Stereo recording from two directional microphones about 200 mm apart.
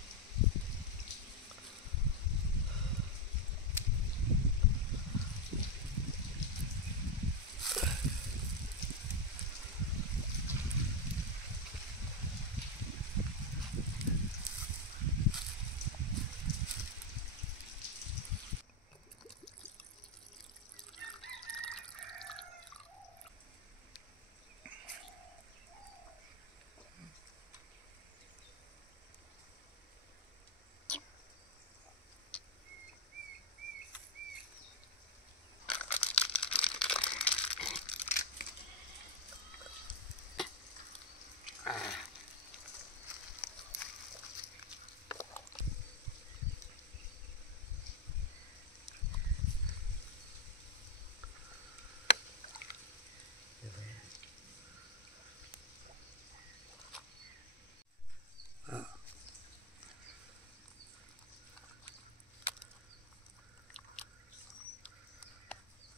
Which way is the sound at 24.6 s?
5° right (ahead or behind).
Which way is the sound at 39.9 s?
25° left (ahead or behind).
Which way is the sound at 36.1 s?
5° left (ahead or behind).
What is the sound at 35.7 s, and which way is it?
Crushing, 5° left (ahead or behind).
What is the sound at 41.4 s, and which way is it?
Dog, centre (ahead or behind).